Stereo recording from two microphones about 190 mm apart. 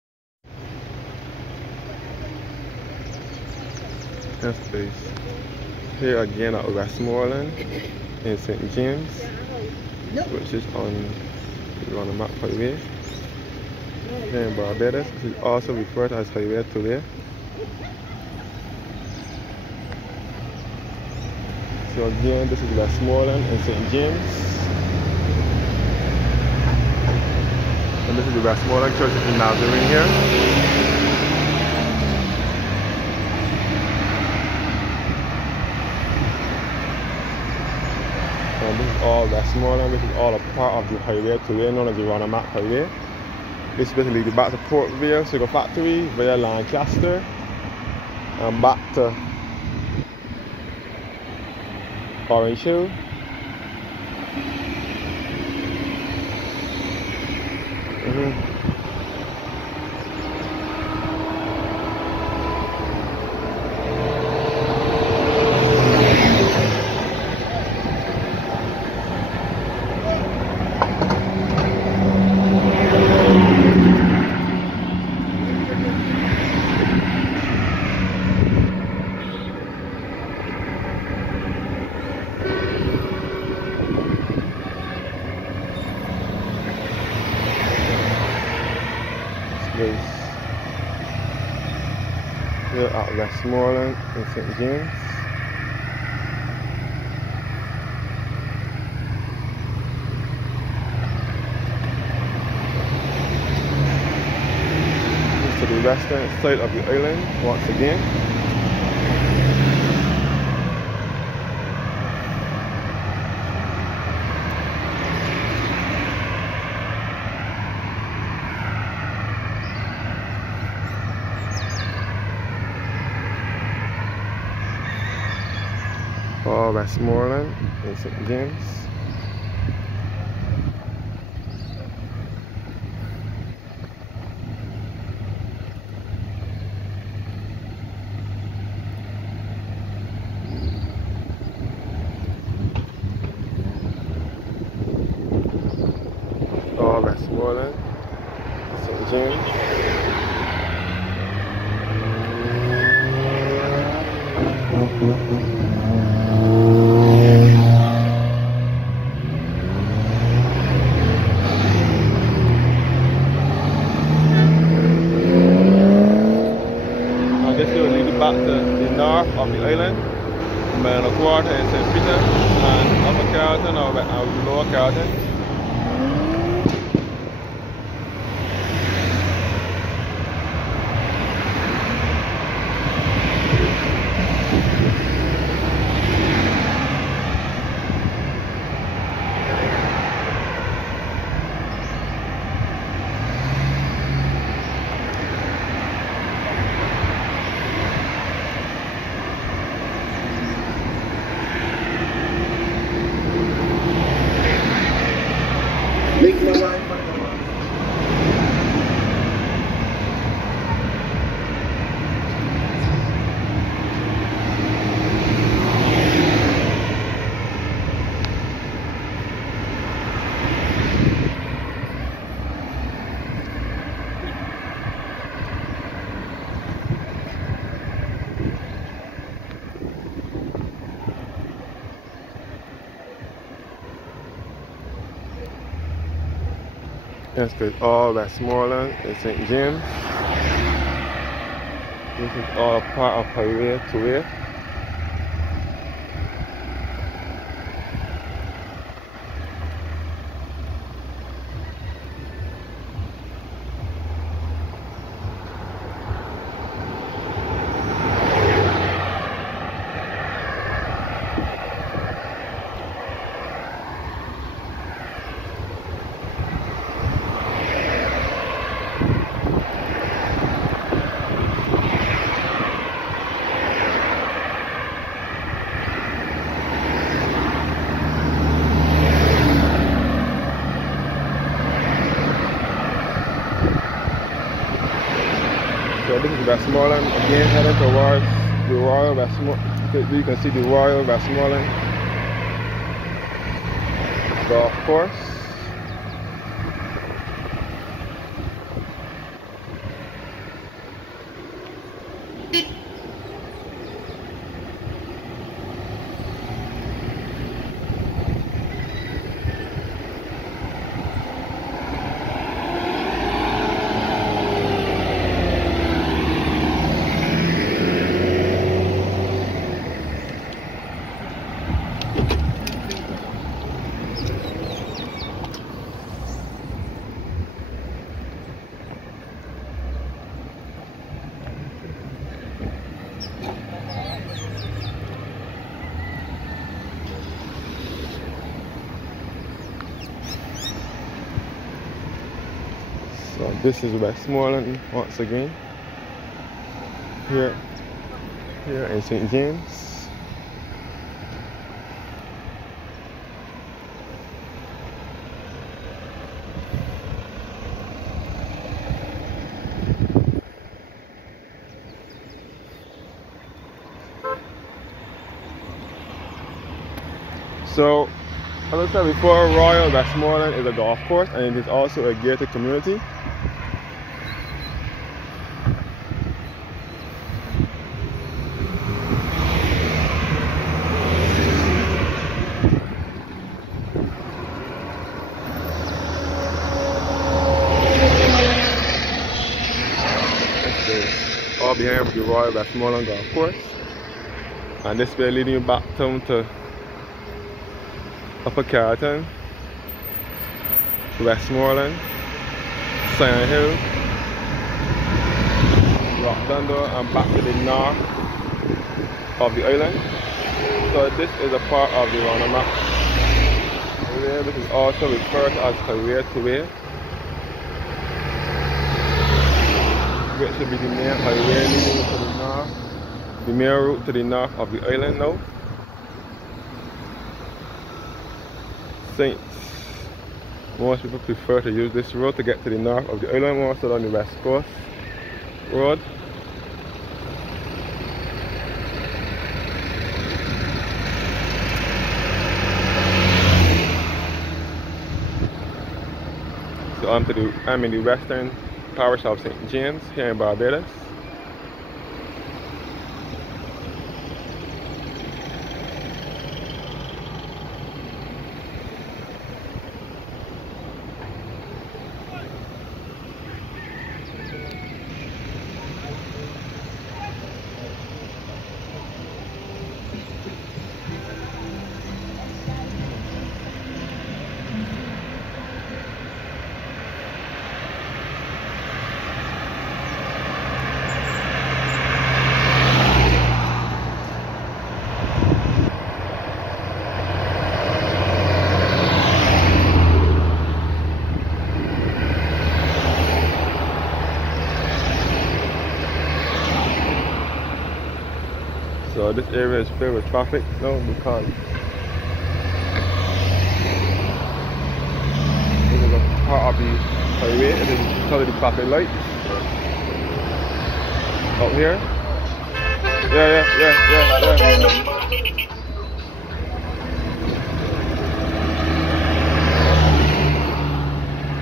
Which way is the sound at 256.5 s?
25° right (ahead or behind).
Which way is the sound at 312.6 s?
5° left (ahead or behind).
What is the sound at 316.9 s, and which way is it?
Vehicle, 30° right (ahead or behind).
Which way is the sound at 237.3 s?
20° left (ahead or behind).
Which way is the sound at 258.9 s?
Centre (ahead or behind).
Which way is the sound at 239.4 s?
20° left (ahead or behind).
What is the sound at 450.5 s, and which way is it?
Speech, centre (ahead or behind).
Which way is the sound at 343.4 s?
30° left (ahead or behind).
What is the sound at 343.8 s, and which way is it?
Speech, 30° left (ahead or behind).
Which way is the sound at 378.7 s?
20° right (ahead or behind).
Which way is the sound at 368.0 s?
20° right (ahead or behind).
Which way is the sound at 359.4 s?
50° right (ahead or behind).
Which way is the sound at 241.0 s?
5° right (ahead or behind).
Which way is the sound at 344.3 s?
10° left (ahead or behind).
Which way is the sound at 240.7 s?
15° right (ahead or behind).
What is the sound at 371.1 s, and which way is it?
Speech, 25° left (ahead or behind).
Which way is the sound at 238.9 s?
40° left (ahead or behind).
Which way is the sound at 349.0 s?
10° left (ahead or behind).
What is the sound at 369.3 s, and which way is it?
Speech, 10° left (ahead or behind).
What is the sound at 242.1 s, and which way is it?
Speech, 10° left (ahead or behind).